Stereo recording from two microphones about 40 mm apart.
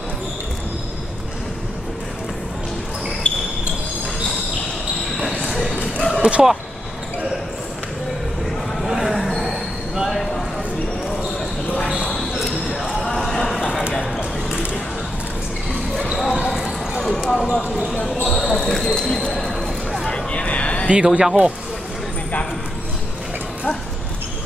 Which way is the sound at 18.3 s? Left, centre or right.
Centre.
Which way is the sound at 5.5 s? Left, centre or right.
Centre.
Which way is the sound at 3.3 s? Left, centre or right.
Left.